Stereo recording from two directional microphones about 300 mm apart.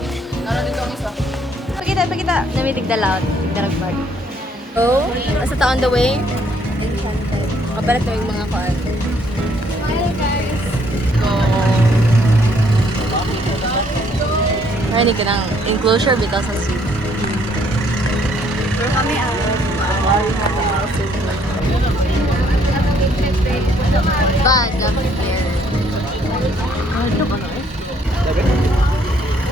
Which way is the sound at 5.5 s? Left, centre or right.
Centre.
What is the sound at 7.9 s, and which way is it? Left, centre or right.
Speech, centre.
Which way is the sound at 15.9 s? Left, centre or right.
Centre.